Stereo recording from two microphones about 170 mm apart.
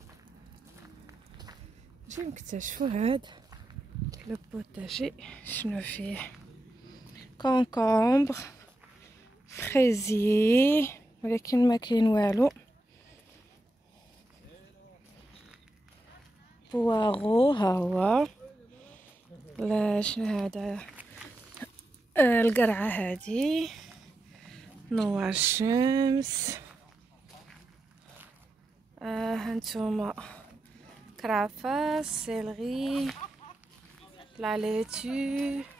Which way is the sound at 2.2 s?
45° right (ahead or behind).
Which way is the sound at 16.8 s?
20° left (ahead or behind).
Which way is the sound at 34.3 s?
5° right (ahead or behind).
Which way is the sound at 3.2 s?
25° right (ahead or behind).